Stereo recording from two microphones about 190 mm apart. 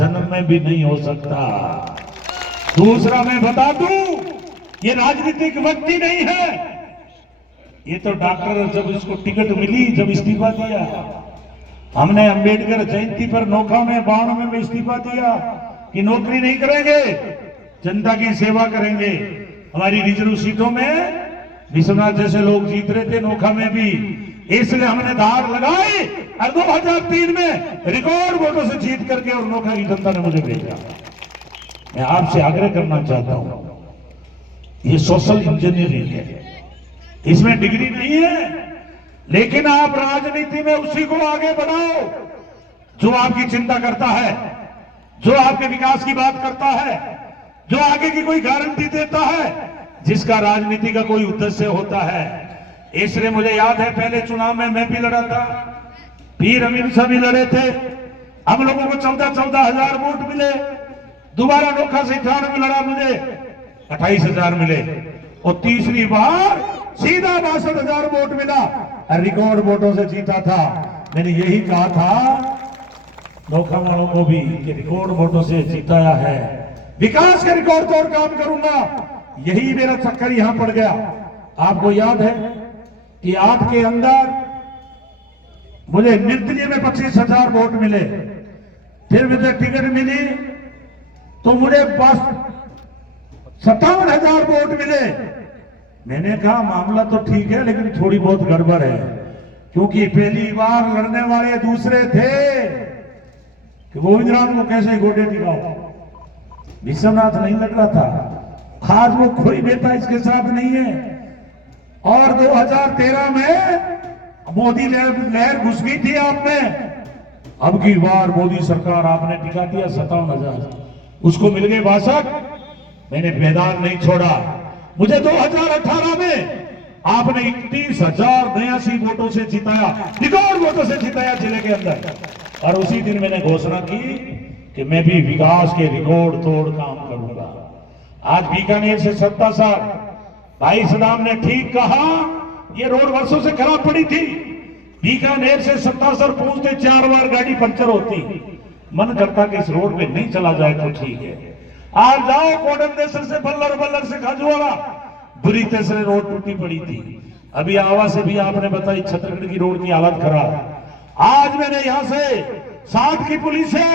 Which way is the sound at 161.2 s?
65° right (ahead or behind).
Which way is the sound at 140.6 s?
65° right (ahead or behind).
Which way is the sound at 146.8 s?
45° right (ahead or behind).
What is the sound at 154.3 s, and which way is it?
A man's voice, 60° right (ahead or behind).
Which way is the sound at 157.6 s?
60° right (ahead or behind).